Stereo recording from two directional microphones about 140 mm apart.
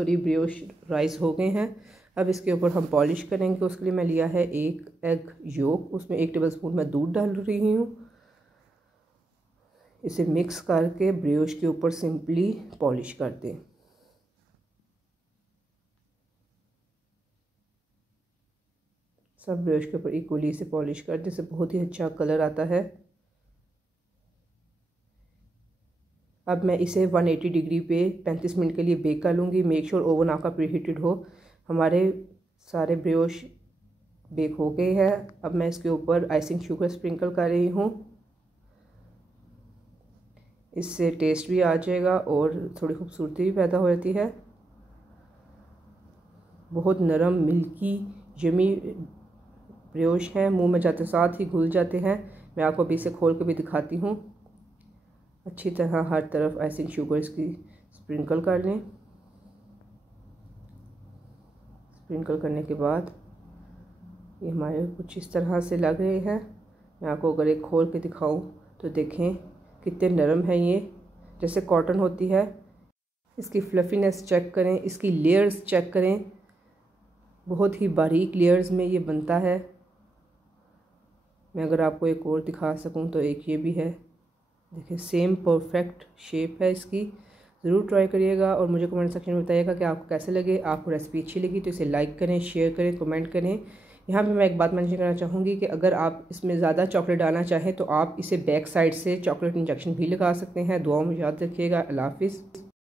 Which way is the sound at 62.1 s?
5° right (ahead or behind).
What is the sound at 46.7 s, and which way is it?
Speech, 10° right (ahead or behind).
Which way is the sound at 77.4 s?
15° right (ahead or behind).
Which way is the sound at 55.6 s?
5° right (ahead or behind).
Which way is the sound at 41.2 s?
5° right (ahead or behind).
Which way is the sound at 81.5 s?
5° right (ahead or behind).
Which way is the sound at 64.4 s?
5° right (ahead or behind).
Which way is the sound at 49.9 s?
5° right (ahead or behind).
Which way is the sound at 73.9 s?
5° right (ahead or behind).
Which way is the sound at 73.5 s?
20° right (ahead or behind).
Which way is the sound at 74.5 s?
20° right (ahead or behind).